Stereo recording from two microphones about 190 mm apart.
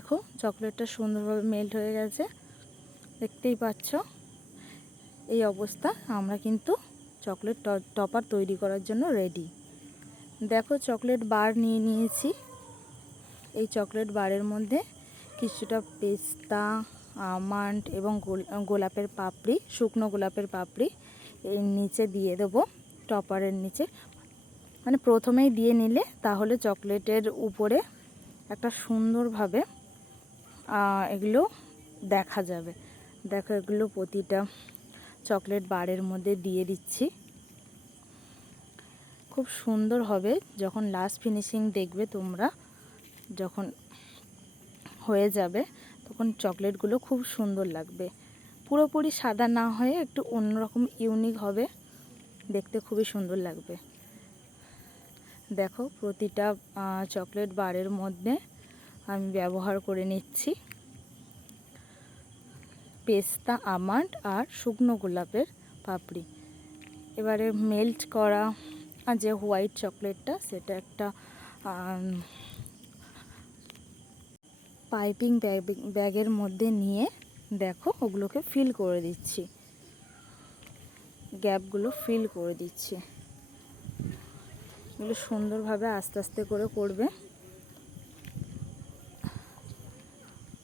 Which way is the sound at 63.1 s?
10° left (ahead or behind).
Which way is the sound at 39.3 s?
10° left (ahead or behind).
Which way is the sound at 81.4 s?
10° left (ahead or behind).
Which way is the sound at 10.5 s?
10° left (ahead or behind).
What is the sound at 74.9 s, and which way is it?
Speech, 20° left (ahead or behind).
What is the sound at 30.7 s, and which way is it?
Speech, 10° left (ahead or behind).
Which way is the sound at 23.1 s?
10° left (ahead or behind).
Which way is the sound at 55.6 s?
10° left (ahead or behind).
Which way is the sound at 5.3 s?
10° left (ahead or behind).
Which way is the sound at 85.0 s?
10° left (ahead or behind).